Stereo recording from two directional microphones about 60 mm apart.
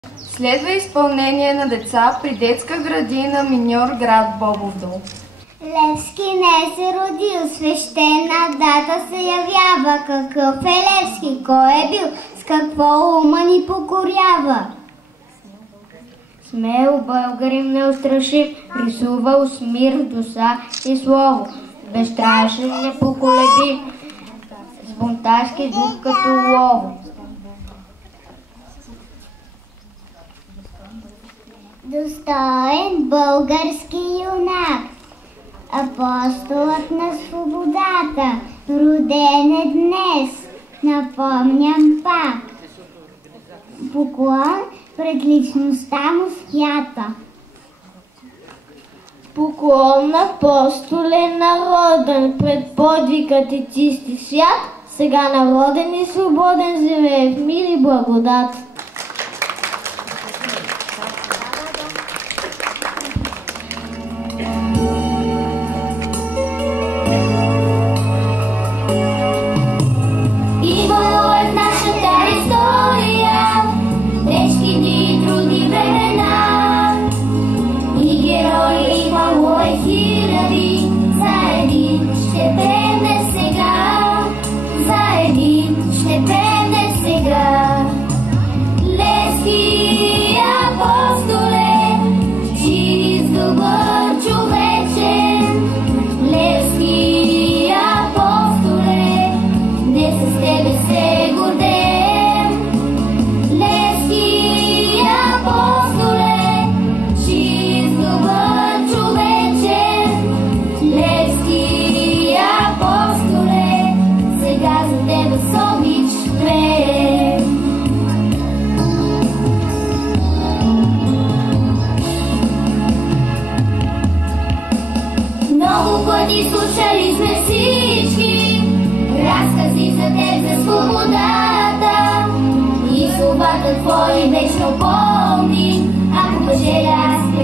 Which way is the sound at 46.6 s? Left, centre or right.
Right.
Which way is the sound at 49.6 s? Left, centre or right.
Right.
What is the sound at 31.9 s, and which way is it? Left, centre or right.
Child singing, right.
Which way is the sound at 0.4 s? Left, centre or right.
Centre.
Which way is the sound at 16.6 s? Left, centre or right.
Right.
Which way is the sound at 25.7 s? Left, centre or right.
Left.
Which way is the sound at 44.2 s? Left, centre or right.
Right.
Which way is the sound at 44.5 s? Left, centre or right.
Right.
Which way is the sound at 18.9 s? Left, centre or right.
Right.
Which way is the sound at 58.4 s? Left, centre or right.
Right.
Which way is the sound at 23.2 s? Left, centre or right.
Left.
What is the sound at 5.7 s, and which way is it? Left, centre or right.
Child singing, right.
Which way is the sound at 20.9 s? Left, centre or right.
Right.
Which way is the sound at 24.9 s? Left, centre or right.
Right.